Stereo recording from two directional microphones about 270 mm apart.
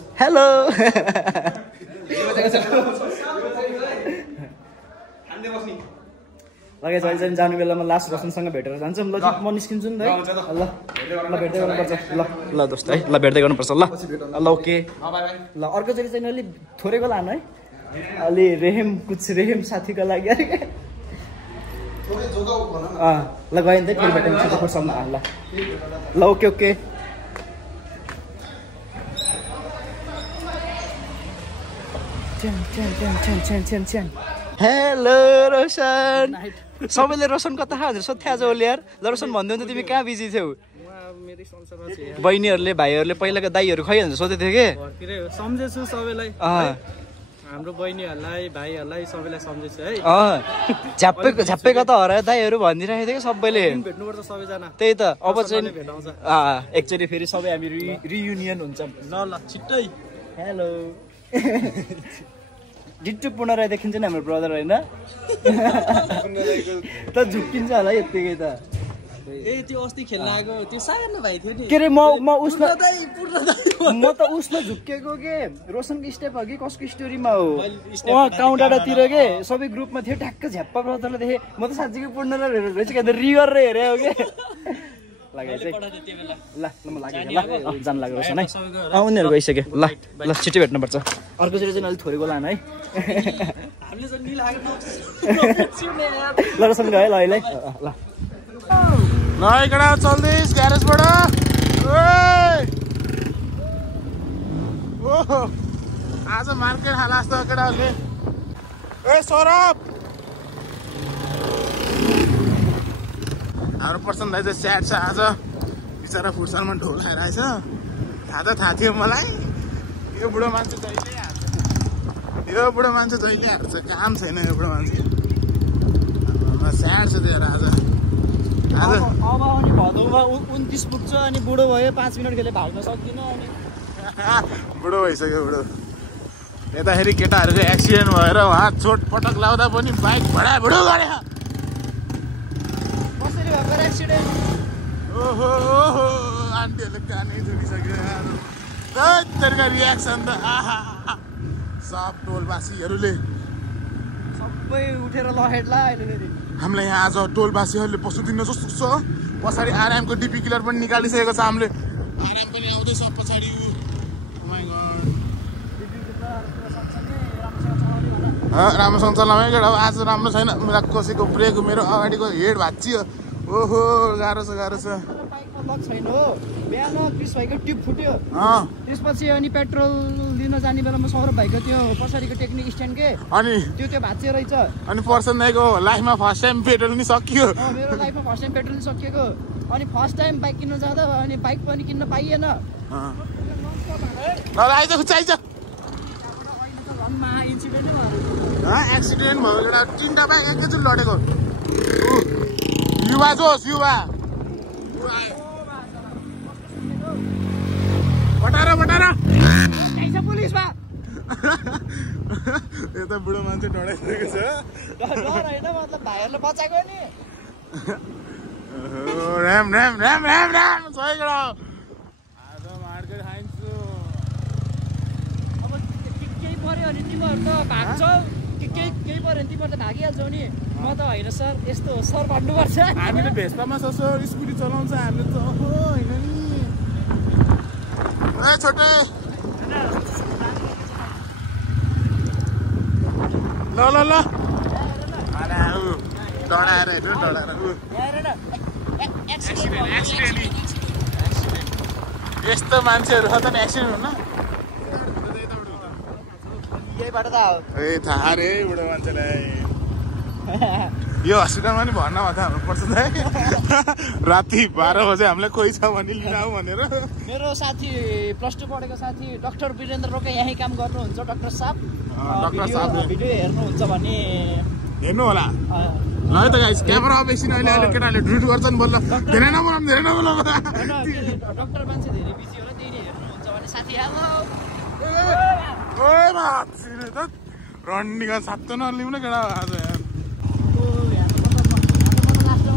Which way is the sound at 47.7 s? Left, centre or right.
Centre.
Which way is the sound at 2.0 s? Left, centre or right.
Right.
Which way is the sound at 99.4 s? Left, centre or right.
Centre.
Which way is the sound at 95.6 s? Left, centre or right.
Centre.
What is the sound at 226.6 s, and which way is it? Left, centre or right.
Speech, right.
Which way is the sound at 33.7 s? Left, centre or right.
Centre.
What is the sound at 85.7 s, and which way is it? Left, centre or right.
Speech, left.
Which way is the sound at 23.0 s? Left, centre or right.
Centre.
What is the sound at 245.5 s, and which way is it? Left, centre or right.
Vehicle, centre.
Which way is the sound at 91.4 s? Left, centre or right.
Centre.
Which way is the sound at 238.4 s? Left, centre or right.
Centre.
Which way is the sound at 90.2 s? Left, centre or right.
Centre.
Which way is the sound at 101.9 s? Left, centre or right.
Centre.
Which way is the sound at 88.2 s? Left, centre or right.
Left.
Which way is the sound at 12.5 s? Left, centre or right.
Centre.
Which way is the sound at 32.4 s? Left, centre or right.
Centre.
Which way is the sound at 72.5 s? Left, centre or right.
Centre.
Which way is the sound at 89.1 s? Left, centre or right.
Centre.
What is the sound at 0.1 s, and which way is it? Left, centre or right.
A man's voice, centre.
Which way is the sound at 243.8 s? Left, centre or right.
Right.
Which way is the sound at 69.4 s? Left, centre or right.
Left.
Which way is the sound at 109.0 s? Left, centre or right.
Right.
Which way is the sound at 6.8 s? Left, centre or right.
Centre.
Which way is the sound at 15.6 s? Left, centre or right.
Centre.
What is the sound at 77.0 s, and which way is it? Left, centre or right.
Speech, centre.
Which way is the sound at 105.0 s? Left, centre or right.
Right.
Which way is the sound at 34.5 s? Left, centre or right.
Centre.